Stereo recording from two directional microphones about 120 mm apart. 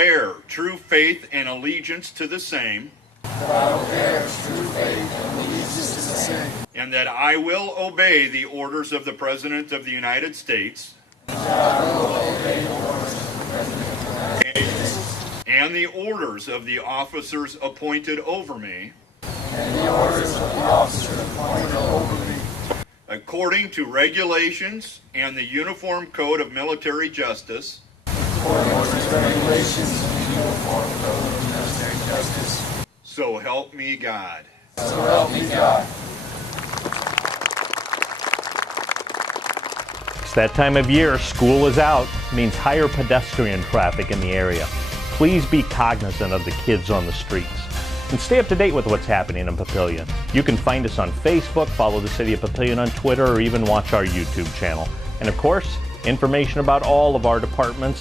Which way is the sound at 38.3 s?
15° left (ahead or behind).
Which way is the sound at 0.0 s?
20° right (ahead or behind).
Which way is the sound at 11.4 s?
35° left (ahead or behind).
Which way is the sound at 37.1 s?
30° left (ahead or behind).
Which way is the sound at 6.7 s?
20° right (ahead or behind).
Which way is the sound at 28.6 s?
30° left (ahead or behind).